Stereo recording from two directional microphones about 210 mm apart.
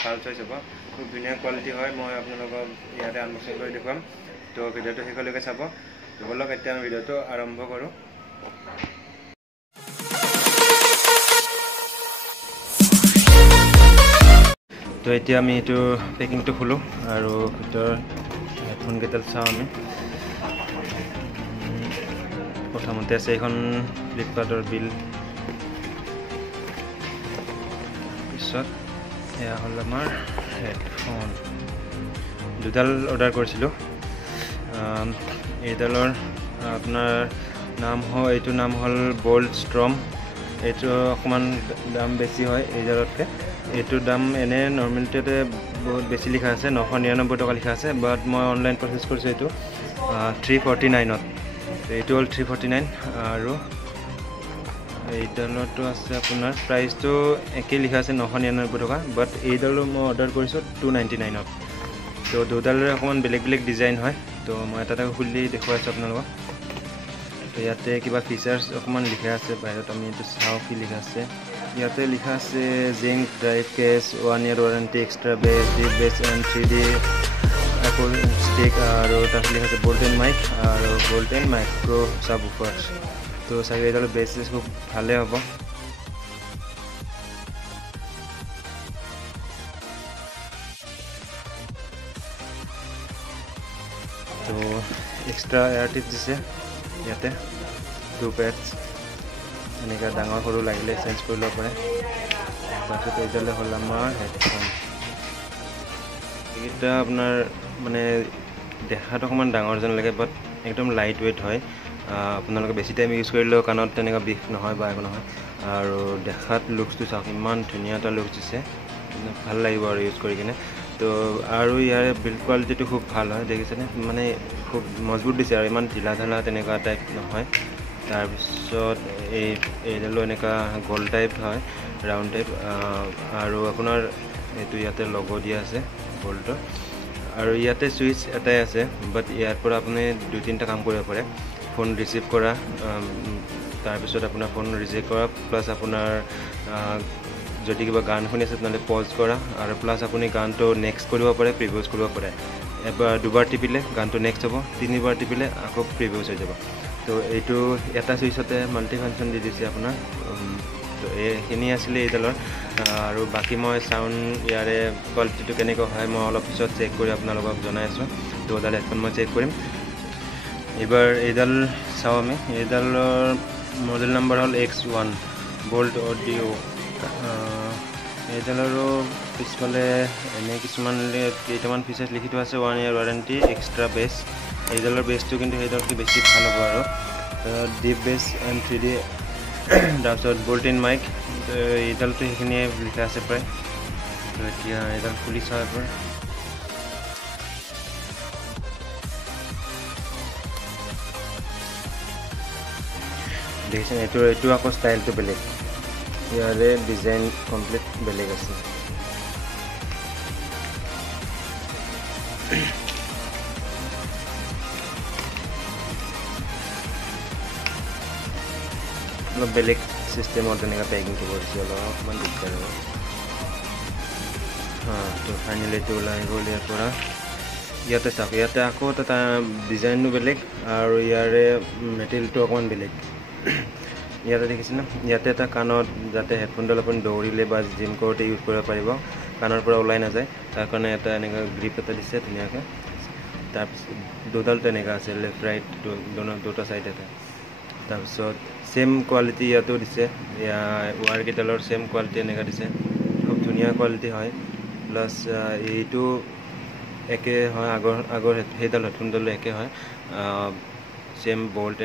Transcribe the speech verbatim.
ভাল চইচ হ'ব খুব ধুনীয়া কোৱালিটি হয় মই আপোনালোকক ইয়াতে আনবক্সিং কৰি দেখুৱাম তো ভিডিঅ'টো শেষলৈকে চাব তো বলক এতিয়া আমি ভিডিঅ'টো আৰম্ভ কৰোঁ তো এতিয়া আমি এইটো পেকিংটো খুলো আৰু ভিতৰ হেডফোন কেইটা চাওঁ আমি প্ৰথমতে আছে এখন ফ্লিপকাৰ্টৰ বিল পিছত এয়া হ'ল আমাৰ হেডফোন দুডাল অৰ্ডাৰ কৰিছিলোঁ এইডালৰ আপোনাৰ নাম হয় এইটো নাম হ'ল বল্ড ষ্ট্ৰম এইটো অকণমান দাম বেছি হয় এইডালতকৈ এইটোৰ দাম এনে নৰ্মেলিটিতে বহুত বেছি লিখা আছে নশ নিৰানব্বৈ টকা লিখা আছে বাট মই অনলাইন পাৰচেজ কৰিছোঁ এইটো থ্ৰী ফৰ্টি নাইনত এইটো হ'ল থ্ৰী ফৰ্টি নাইন আৰু এইডালতো আছে আপোনাৰ প্ৰাইচটো একেই লিখা আছে নশ নিৰানব্বৈ টকা বাট এইডালো মই অৰ্ডাৰ কৰিছোঁ টু নাইণ্টি নাইনত তো দুডালৰে অকণমান বেলেগ বেলেগ ডিজাইন হয় তো মই এটা এটা খুলি দেখুৱাইছোঁ আপোনালোকক তো ইয়াতে কিবা ফিচাৰ্ছ অকণমান লিখা আছে বাহিৰত আমি এইটো চাওঁ কি লিখা আছে ইয়াতে লিখা আছে zinc drive case one year warranty extra বেছ ডিপ বেছ এণ্ড থ্ৰী ডি আকৌ ষ্টিক আৰু তাৰপিছত লিখা আছে বল্টেন মাইক আৰু বল্টেন মাইক্ৰ' চাব উফাৰ্ছ তো চাগে এইডাল বেছ খুব ভালে হ'ব তো এক্সট্ৰা এয়াৰ টিপছ দিছে ইয়াতে টু পেডছ এনেকৈ ডাঙৰ সৰু লাগিলে চেঞ্জ কৰি ল'ব পাৰে তাৰপিছত এইডালে হ'ল আমাৰ হেডফোন এইকেইটা আপোনাৰ মানে দেখাত অকণমান ডাঙৰ যেন লাগে বাট একদম লাইট ৱেইট হয় আপোনালোকে বেছি টাইম ইউজ কৰিলেও কাণত তেনেকুৱা বিষ নহয় বা একো নহয় আৰু দেখাত লুকছটো চাওক ইমান ধুনীয়া এটা লুকছ দিছে ভাল লাগিব আৰু ইউজ কৰি কিনে তো আৰু ইয়াৰ বিল্ড কোৱালিটিটো খুব ভাল হয় দেখিছেনে মানে খুব মজবুত দিছে আৰু ইমান ঢিলা ঢালা তেনেকুৱা টাইপ নহয় তাৰপিছত এই এইডালো এনেকুৱা গ'ল্ড টাইপ হয় ৰাউণ্ড টাইপ আৰু আপোনাৰ এইটো ইয়াতে লগো দিয়া আছে গ'ল্ডৰ আৰু ইয়াতে ছুইচ এটাই আছে বাট ইয়াৰ পৰা আপুনি দুই তিনিটা কাম কৰিব পাৰে ফোন ৰিচিভ কৰা তাৰপিছত আপোনাৰ ফোন ৰিচিভ কৰা প্লাছ আপোনাৰ যদি কিবা গান শুনি আছে তেনেহ'লে পজ কৰা আৰু প্লাছ আপুনি গানটো নেক্সট কৰিব পাৰে প্ৰিভিউজ কৰিব পাৰে এবাৰ দুবাৰ টিপিলে গানটো নেক্সট হ'ব তিনিবাৰ টিপিলে আকৌ প্ৰিভিউজ হৈ যাব তো এইটো এটা ছুইচতে মাল্টি ফাংচন দি দিছে আপোনাৰ তো এইখিনি আছিলে এইডালৰ আৰু বাকী মই চাউণ্ড ইয়াৰে কোৱালিটিটো কেনেকুৱা হয় মই অলপ পিছত চেক কৰি আপোনালোকক জনাই আছোঁ তো এডাল হেডফোন মই চেক কৰিম এইবাৰ এইডাল চাওঁ আমি এইডালৰ মডেল নম্বৰ হ'ল এক্স ওৱান বল্ড অডিঅ' এইডালৰো পিছফালে এনে কিছুমান কেইটামান ফিচাৰ্ছ লিখি থোৱা আছে ওৱান ইয়েৰ ৱাৰেণ্টি এক্সট্ৰা বেছ এইডালৰ বেছটো কিন্তু সেইডালতকৈ বেছি ভাল হ'ব আৰু ডিপ বেছ এণ্ড থ্ৰী ডি তাৰপিছত বল্টেন মাইক এইডালটো সেইখিনিয়ে লিখা আছে প্ৰায় তো এতিয়া এইডাল খুলি চাওঁ এবাৰ দেখিছেনে এইটো এইটো আকৌ ষ্টাইলটো বেলেগ ইয়াৰে ডিজাইন কমপ্লিট বেলেগ আছে অলপ বেলেগ চিষ্টেমত তেনেকৈ পেকিংটো কৰিছে অলপমান দিগদাৰ হ'ব হাঁ তো ফাইনেলি এইটো ওলাই গ'ল ইয়াৰ পৰা ইয়াতে চাওক ইয়াতে আকৌ এটা ডিজাইনটো বেলেগ আৰু ইয়াৰে মেটেৰিয়েলটো অকণমান বেলেগ ইয়াতে দেখিছেনে ইয়াতে এটা কাণত যাতে হেডফোনডাল আপুনি দৌৰিলে বা জিম কৰোঁতে ইউজ কৰিব পাৰিব কাণৰ পৰা ওলাই নাযায় তাৰ কাৰণে এটা এনেকুৱা গ্ৰিপ এটা দিছে ধুনীয়াকৈ তাৰপিছত দুডালটো এনেকুৱা আছে লেফ্ট ৰাইট দুটা ছাইড এটা তাৰপিছত ছেম কোৱালিটি ইয়াতো দিছে ৱাৰকেইডালৰ ছেম কোৱালিটি এনেকুৱা দিছে খুব ধুনীয়া কোৱালিটি হয় প্লাছ এইটো একে হয় আগৰ আগৰ সেইডাল হেডফোনডালো একে হয় ছেম বল্ট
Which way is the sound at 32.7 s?
Centre (ahead or behind).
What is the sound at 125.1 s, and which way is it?
Speech, 10° right (ahead or behind).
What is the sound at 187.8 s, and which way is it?
Speech, 15° right (ahead or behind).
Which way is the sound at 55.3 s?
Centre (ahead or behind).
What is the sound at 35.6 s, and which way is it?
Speech, centre (ahead or behind).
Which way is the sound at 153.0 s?
Centre (ahead or behind).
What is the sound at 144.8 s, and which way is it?
Speech, 5° right (ahead or behind).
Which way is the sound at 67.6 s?
5° right (ahead or behind).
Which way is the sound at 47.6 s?
Centre (ahead or behind).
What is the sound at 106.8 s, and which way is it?
Speech, 5° right (ahead or behind).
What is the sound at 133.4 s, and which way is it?
Speech, 5° right (ahead or behind).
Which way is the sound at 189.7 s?
10° right (ahead or behind).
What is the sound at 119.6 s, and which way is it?
Speech, 5° right (ahead or behind).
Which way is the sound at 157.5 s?
10° right (ahead or behind).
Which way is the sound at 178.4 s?
Centre (ahead or behind).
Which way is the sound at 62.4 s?
Centre (ahead or behind).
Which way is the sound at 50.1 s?
Centre (ahead or behind).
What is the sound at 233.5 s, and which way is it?
Speech, 15° right (ahead or behind).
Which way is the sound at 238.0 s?
15° right (ahead or behind).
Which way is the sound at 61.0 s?
Centre (ahead or behind).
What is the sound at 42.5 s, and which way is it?
Speech, 15° left (ahead or behind).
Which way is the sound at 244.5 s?
10° right (ahead or behind).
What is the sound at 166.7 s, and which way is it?
Speech, centre (ahead or behind).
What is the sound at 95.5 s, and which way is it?
Speech, 15° right (ahead or behind).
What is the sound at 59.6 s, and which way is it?
Speech, 20° left (ahead or behind).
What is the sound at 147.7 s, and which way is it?
Speech, 5° right (ahead or behind).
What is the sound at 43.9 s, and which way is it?
Speech, centre (ahead or behind).